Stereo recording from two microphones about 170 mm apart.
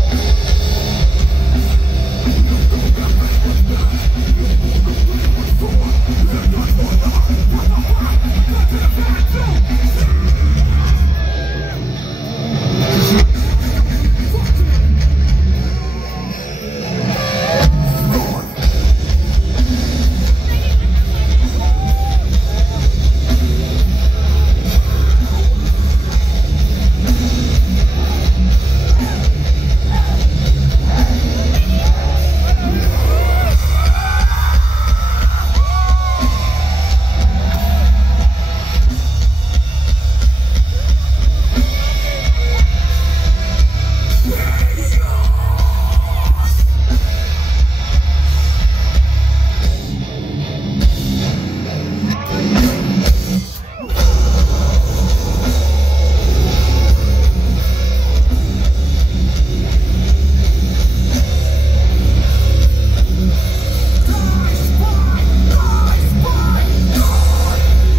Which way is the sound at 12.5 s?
20° left (ahead or behind).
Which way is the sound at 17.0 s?
30° left (ahead or behind).